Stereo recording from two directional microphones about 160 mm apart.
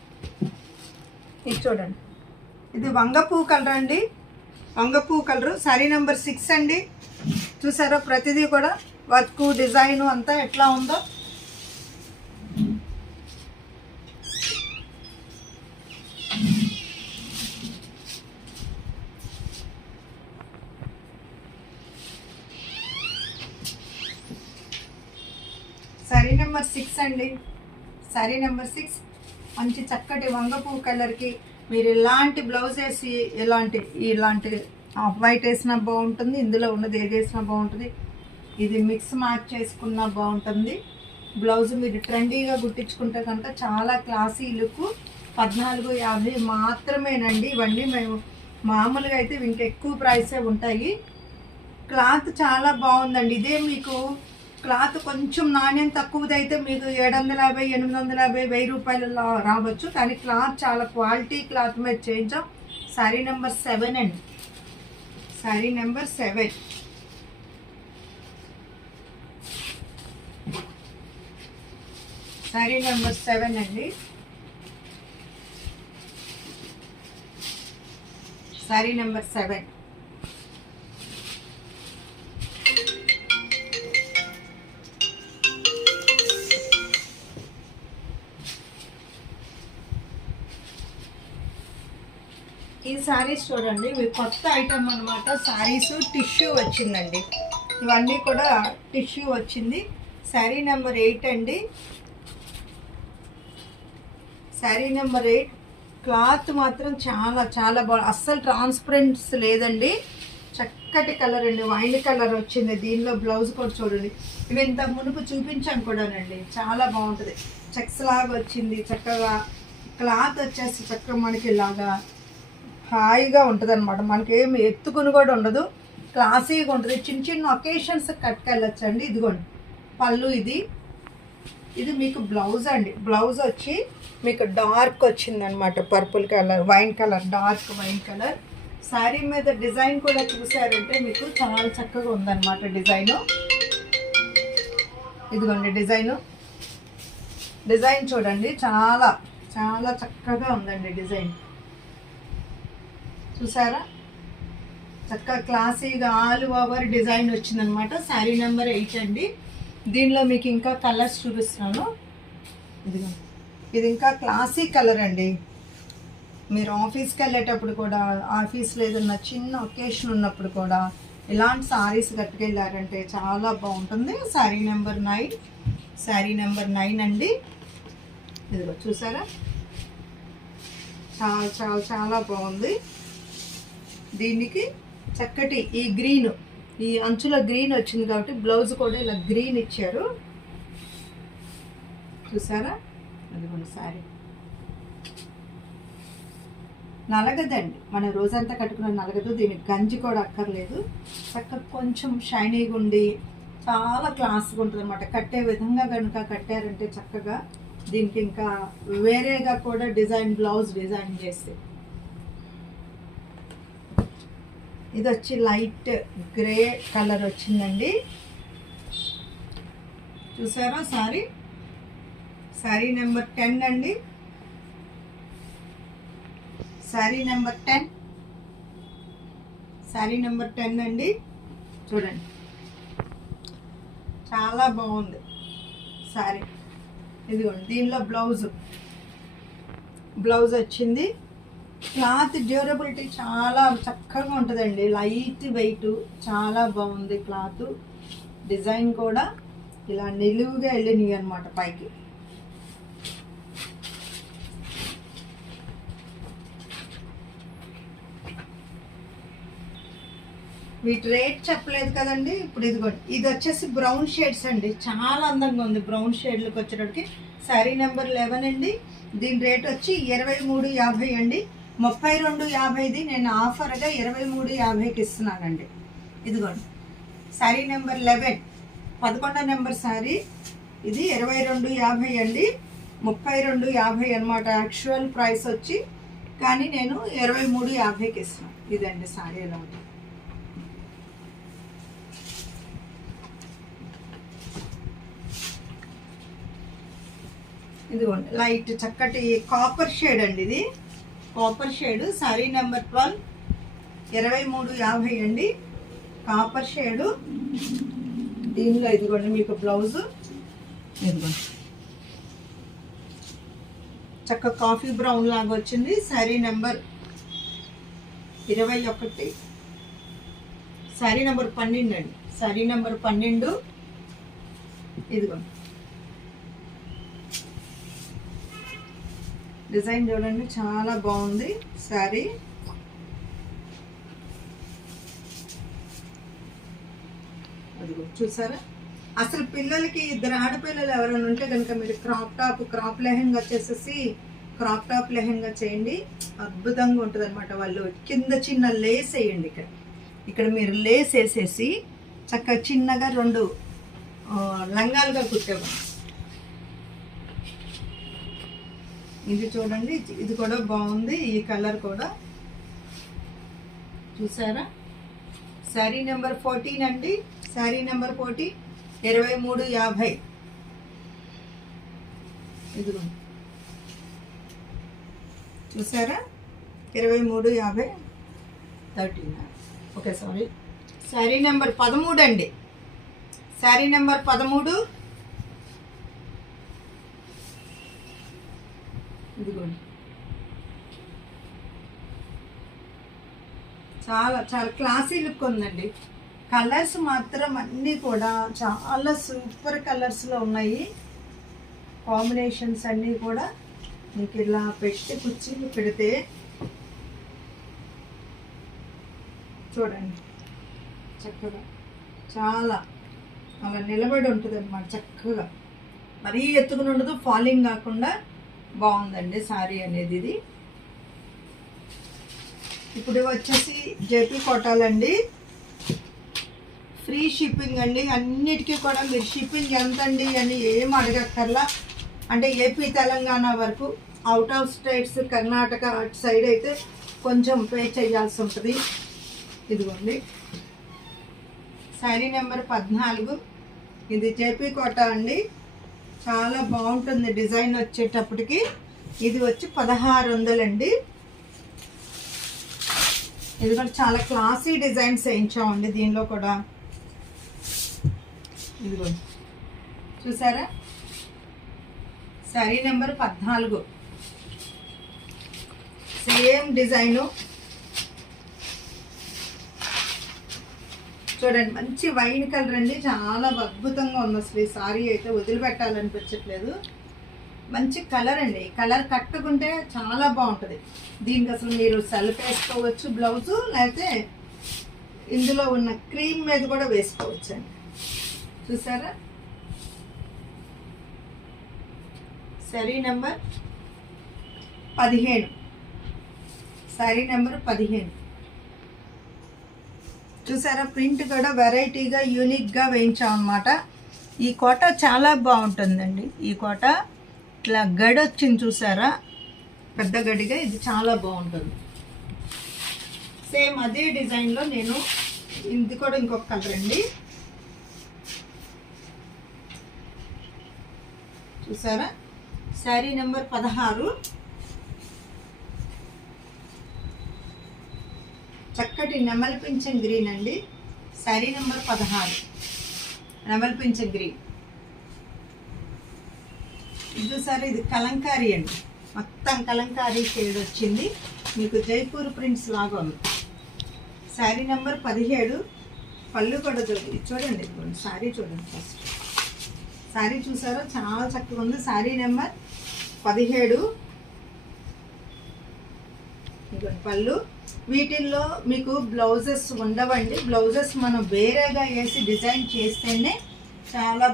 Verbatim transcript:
ఇది చూడండి, ఇది వంగపూ కలర్ అండి, వంగపూ కలరు. సారీ నెంబర్ సిక్స్ అండి. చూసారా ప్రతిదీ కూడా వర్క్ డిజైన్ అంతా ఎట్లా ఉందో. సారీ నెంబర్ సిక్స్ అండి, సారీ నెంబర్ సిక్స్. మంచి చక్కటి వంగపూ కలర్కి మీరు ఇలాంటి బ్లౌజ్ వేసి ఇలాంటి ఇలాంటి ఆఫ్ వైట్ వేసినా బాగుంటుంది, ఇందులో ఉన్నది ఏది వేసినా బాగుంటుంది. ఇది మిక్స్ మ్యాచ్ చేసుకున్నా బాగుంటుంది. బ్లౌజ్ మీరు ట్రెండీగా కుట్టించుకుంటే కనుక చాలా క్లాసీ లుక్. పద్నాలుగు యాభై మాత్రమేనండి ఇవన్నీ. మేము మామూలుగా అయితే ఇంకా ఎక్కువ ప్రైసే ఉంటాయి. క్లాత్ చాలా బాగుందండి. ఇదే మీకు క్లాత్ కొంచెం నాణ్యం తక్కువది అయితే మీకు ఏడు వందల యాభై ఎనిమిది వందల యాభై వెయ్యి రూపాయలలో రావచ్చు. కానీ క్లాత్ చాలా క్వాలిటీ క్లాత్ మీద చేయించాం. శారీ నెంబర్ సెవెన్ అండి, sari number seven. Sari number seven అండి, శారీ నెంబర్ సెవెన్. ఈ శారీస్ చూడండి, ఇవి కొత్త ఐటమ్ అనమాట. శారీస్ టిష్యూ వచ్చిందండి, ఇవన్నీ కూడా టిష్యూ వచ్చింది. శారీ నెంబర్ ఎయిట్ అండి, శారీ నెంబర్ ఎయిట్. క్లాత్ మాత్రం చాలా చాలా బాగా, అస్సలు ట్రాన్స్పరెంట్స్ లేదండి. చక్కటి కలర్ అండి, వైన్ కలర్ వచ్చింది. దీనిలో బ్లౌజ్ కూడా చూడండి, ఇవి ఇంత మునుపు చూపించాను కూడానండి. చాలా బాగుంటుంది. చెక్స్ లాగా వచ్చింది చక్కగా. క్లాత్ వచ్చేసి చక్కగా మనకి ఇలాగా హాయిగా ఉంటుంది అనమాట. మనకి ఏమి ఎత్తుకుని కూడా ఉండదు, క్లాసీగా ఉంటుంది. చిన్న చిన్న ఒకేషన్స్ కట్టుకెళ్ళొచ్చండి. ఇదిగోండి పళ్ళు, ఇది ఇది మీకు బ్లౌజ్ అండి. బ్లౌజ్ వచ్చి మీకు డార్క్ వచ్చిందనమాట, purple colour, wine colour, dark wine colour. Sari మీద డిజైన్ కూడా చూసారంటే మీకు చాలా చక్కగా ఉందన్నమాట డిజైను. ఇదిగోండి డిజైను, డిజైన్ చూడండి, చాలా చాలా చక్కగా ఉందండి డిజైన్. చూసారా చక్కగా క్లాసీగా ఆల్ ఓవర్ డిజైన్ వచ్చిందనమాట. శారీ నెంబర్ ఎయిట్ అండి. దీనిలో మీకు ఇంకా కలర్స్ చూపిస్తున్నాను. ఇదిగో ఇది ఇంకా క్లాసీ కలర్ అండి. మీరు ఆఫీస్కి వెళ్ళేటప్పుడు కూడా, ఆఫీస్లో ఏదన్నా చిన్న ఒకేషన్ ఉన్నప్పుడు కూడా ఇలాంటి శారీస్ కట్టుకెళ్ళారంటే చాలా బాగుంటుంది. Sari number nine, sari number nine అండి. ఇదిగో చూసారా చాలా చాలా చాలా బాగుంది. దీనికి చక్కటి ఈ గ్రీన్, ఈ అంచుల గ్రీన్ వచ్చింది కాబట్టి బ్లౌజ్ కూడా ఇలా గ్రీన్ ఇచ్చారు. చూసారా అదిగోండి శారీ. నలగదండి, మన రోజంతా కట్టుకున్న నలగదు. దీనికి గంజి కూడా అక్కర్లేదు. చక్కగా కొంచెం షైనీగా ఉండి చాలా క్లాస్గా ఉంటుంది అనమాట. కట్టే విధంగా కనుక కట్టారంటే చక్కగా దీనికి ఇంకా వేరేగా కూడా డిజైన్, బ్లౌజ్ డిజైన్ చేస్తే. ఇది వచ్చి లైట్ గ్రే కలర్ వచ్చిందండి. చూసారా సారీ, శారీ నెంబర్ టెన్ అండి, sari number ten, sari number ten అండి. చూడండి చాలా బాగుంది శారీ. ఇదిగోండి దీనిలో బ్లౌజ్, బ్లౌజ్ వచ్చింది. క్లాత్ డ్యూరబిలిటీ చాలా చక్కగా ఉంటుందండి, లైట్ వెయిట్, చాలా బాగుంది క్లాత్. డిజైన్ కూడా ఇలా నిలువుగా వెళ్ళినవి అనమాట పైకి. వీటి రేట్ చెప్పలేదు కదండి. ఇప్పుడు ఇదిగోండి ఇది వచ్చేసి బ్రౌన్ షేడ్స్ అండి, చాలా అందంగా ఉంది. బ్రౌన్ షేడ్లకు వచ్చేటప్పటికి శారీ నెంబర్ లెవెన్ అండి. దీని రేట్ వచ్చి ఇరవై మూడు యాభై అండి. ముప్పై రెండు యాభైది నేను ఆఫర్గా ఇరవై మూడు యాభైకి ఇస్తున్నానండి. ఇదిగోండి శారీ నెంబర్ లెవెన్, పదకొండో నెంబర్ శారీ. ఇది ఇరవై రెండు యాభై అండి, ముప్పై రెండు యాభై అనమాట యాక్చువల్ ప్రైస్ వచ్చి. కానీ నేను ఇరవై మూడు యాభైకి ఇస్తున్నాను. ఇదండి శారీ ఎలా ఉంటుంది. ఇదిగోండి లైట్ చక్కటి కాపర్ షేడ్ అండి, ఇది copper shade. Sorry number twelve, ఇరవై మూడు యాభై అండి, కాపర్ షేడు. దీనిలో ఇదిగోండి మీకు బ్లౌజు, ఇదిగోండి చక్క కాఫీ బ్రౌన్ లాగా వచ్చింది. సారీ నెంబర్ ఇరవై ఒకటి, సారీ నెంబర్ పన్నెండు అండి, సారీ నెంబర్ పన్నెండు. ఇదిగోండి డిజైన్ చూడండి, చాలా బాగుంది శారీ. అదిగో చూసారా, అసలు పిల్లలకి ఇద్దరు ఆడపిల్లలు ఎవరైనా ఉంటే కనుక మీరు క్రాప్ టాప్ క్రాప్ లెహంగా వచ్చేసేసి క్రాప్ టాప్ లెహంగా చేయండి, అద్భుతంగా ఉంటుంది అనమాట. వాళ్ళు కింద చిన్న లేస్ వేయండి, ఇక్కడ ఇక్కడ మీరు లేస్ వేసేసి చక్కగా చిన్నగా రెండు లంగాలుగా కుట్టేవాళ్ళు. ఇది చూడండి, ఇది కూడా బాగుంది, ఈ కలర్ కూడా చూసారా. శారీ నెంబర్ ఫోర్టీన్ అండి, శారీ నెంబర్ ఫోర్టీన్, ఇరవై మూడు యాభై. ఇది చూసారా, ఇరవై మూడు యాభై thirteen. Okay sorry, sari number పదమూడు అండి, శారీ నెంబర్ పదమూడు. ఇదిగోండి చాలా చాలా క్లాసీ లుక్ ఉందండి. కలర్స్ మాత్రం అన్నీ కూడా చాలా సూపర్ కలర్స్లో ఉన్నాయి. కాంబినేషన్స్ అన్నీ కూడా మీకు ఇలా పెట్టి కుర్చీలు పెడితే చూడండి చక్కగా చాలా అలా నిలబడి ఉంటుంది అన్నమాట. చక్కగా మరీ ఎత్తుకుని ఉండదు, ఫాలింగ్ కాకుండా బాగుందండి శారీ అనేది. ఇది ఇప్పుడు వచ్చేసి జేపీ కోటాలండి, ఫ్రీ షిప్పింగ్ అండి. అన్నిటికీ కూడా మీరు షిప్పింగ్ ఎంతండి అని ఏం అడగక్కర్లా. అంటే ఏపీ తెలంగాణ వరకు, అవుట్ ఆఫ్ స్టేట్స్ కర్ణాటక అటు సైడ్ అయితే కొంచెం పే చేయాల్సి ఉంటుంది. ఇదిగోండి శారీ నెంబర్ పద్నాలుగు, ఇది జేపీ కోటా అండి, చాలా బాగుంటుంది డిజైన్ వచ్చేటప్పటికి. ఇది వచ్చి పదహారు వందలండి. ఇది కూడా చాలా క్లాసీ డిజైన్స్ వేయించామండి దీనిలో కూడా. ఇదిగో చూసారా, శారీ నెంబర్ పద్నాలుగు, సేమ్ డిజైను చూడండి, మంచి వైన్ కలర్ అండి, చాలా అద్భుతంగా ఉంది. అసలు ఈ సారీ అయితే వదిలిపెట్టాలనిపించట్లేదు. మంచి కలర్ అండి, కలర్ కట్టుకుంటే చాలా బాగుంటుంది. దీనికి అసలు మీరు సెల్ఫ్ వేసుకోవచ్చు బ్లౌజు, లేకపోతే ఇందులో ఉన్న క్రీమ్ మీద కూడా వేసుకోవచ్చు అండి. చూసారా, శారీ నెంబర్ పదిహేను, శారీ నెంబర్ పదిహేను. చూసారా, ప్రింట్ కూడా వెరైటీగా యూనిక్గా వేయించాం అన్నమాట. ఈ కోట చాలా బాగుంటుందండి. ఈ కోట ఇట్లా గడి వచ్చింది చూసారా, పెద్ద గడిగా, ఇది చాలా బాగుంటుంది. సేమ్ అదే డిజైన్లో నేను ఇది కూడా ఇంకొక కలర్ అండి. చూసారా, శారీ నెంబర్ పదహారు, చక్కటి నెమలి పింఛన్ గ్రీన్ అండి. శారీ నెంబర్ పదహారు, నెమలి పింఛన్ గ్రీన్. ఇది చూసారా, ఇది కలంకారీ అండి, మొత్తం కలంకారీ షేడ్ వచ్చింది, మీకు జైపూర్ ప్రింట్స్ లాగా ఉంది. శారీ నెంబర్ పదిహేడు, పళ్ళు కూడా చూడండి, చూడండి శారీ చూడండి ఫస్ట్. శారీ చూసారా, చాలా చక్కగా ఉంది. శారీ నెంబర్ పదిహేడు, ఇదిగోండి పళ్ళు. వీటిల్లో మీకు బ్లౌజెస్ ఉండవండి, బ్లౌజెస్ మనం వేరేగా వేసి డిజైన్ చేస్తేనే చాలా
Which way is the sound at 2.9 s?
25° left (ahead or behind).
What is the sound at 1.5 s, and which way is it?
A woman's voice, 15° left (ahead or behind).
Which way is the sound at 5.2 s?
15° left (ahead or behind).